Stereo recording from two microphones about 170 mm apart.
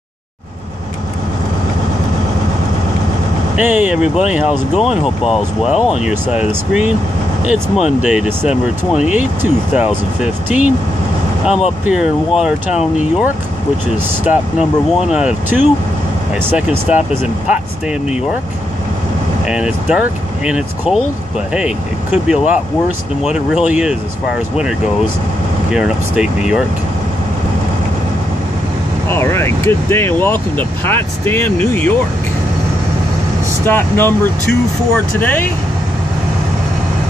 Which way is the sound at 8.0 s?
10° right (ahead or behind).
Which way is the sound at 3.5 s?
10° right (ahead or behind).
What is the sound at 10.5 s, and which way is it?
Speech, 40° left (ahead or behind).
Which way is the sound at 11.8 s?
5° right (ahead or behind).